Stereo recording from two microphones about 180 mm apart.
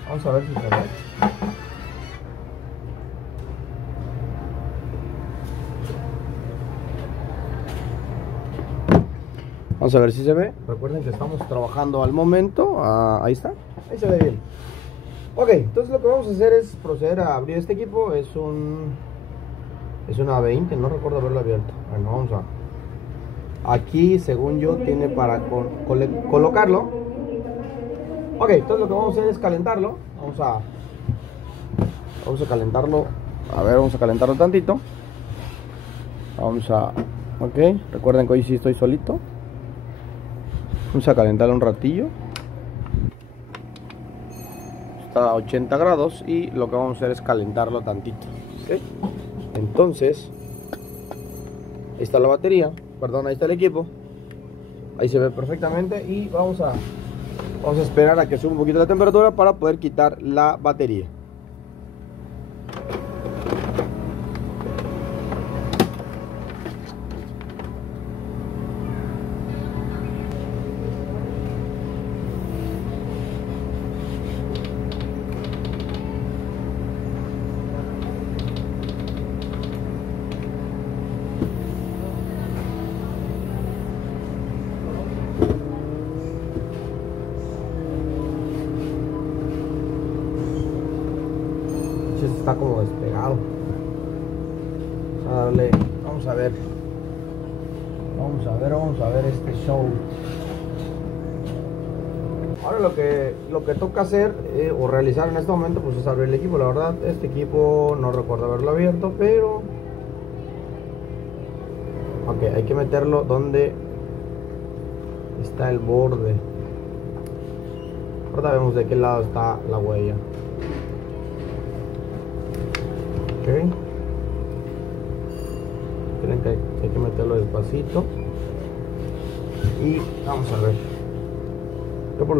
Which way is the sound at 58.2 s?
50° left (ahead or behind).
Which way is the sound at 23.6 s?
20° left (ahead or behind).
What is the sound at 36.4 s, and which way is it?
Speech, 10° right (ahead or behind).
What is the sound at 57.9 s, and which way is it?
Speech, 25° left (ahead or behind).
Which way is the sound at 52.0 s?
45° left (ahead or behind).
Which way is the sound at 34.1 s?
10° right (ahead or behind).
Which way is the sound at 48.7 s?
55° left (ahead or behind).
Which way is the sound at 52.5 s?
25° left (ahead or behind).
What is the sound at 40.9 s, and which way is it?
Speech, 5° left (ahead or behind).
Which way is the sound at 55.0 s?
30° left (ahead or behind).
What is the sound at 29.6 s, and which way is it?
A man's voice, 10° left (ahead or behind).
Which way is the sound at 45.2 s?
5° right (ahead or behind).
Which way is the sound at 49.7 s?
40° left (ahead or behind).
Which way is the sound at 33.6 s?
20° left (ahead or behind).